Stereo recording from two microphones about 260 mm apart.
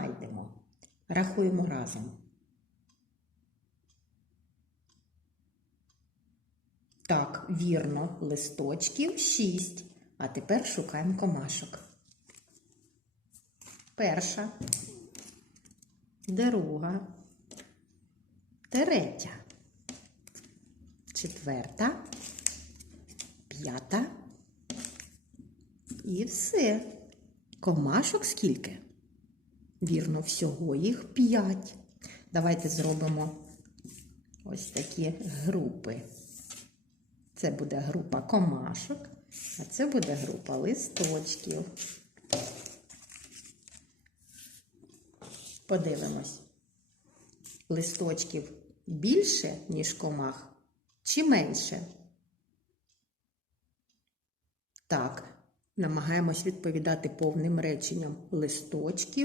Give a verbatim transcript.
знайдемо. Рахуємо разом. Так, вірно, листочків шість. А тепер шукаємо комашок. Перша, друга, третя, четверта, п'ята і все. Комашок скільки? Вірно, всього їх п'ять. Давайте зробимо ось такі групи. Це буде група комашок, а це буде група листочків. Подивимось. Листочків більше, ніж комах, чи менше? Так, намагаємось відповідати повним реченням. Листочків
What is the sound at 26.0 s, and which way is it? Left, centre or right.
A woman's voice, right.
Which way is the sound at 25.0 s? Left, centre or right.
Centre.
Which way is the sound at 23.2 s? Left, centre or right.
Right.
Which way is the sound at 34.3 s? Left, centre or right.
Right.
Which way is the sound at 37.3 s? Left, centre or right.
Right.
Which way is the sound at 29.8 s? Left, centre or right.
Right.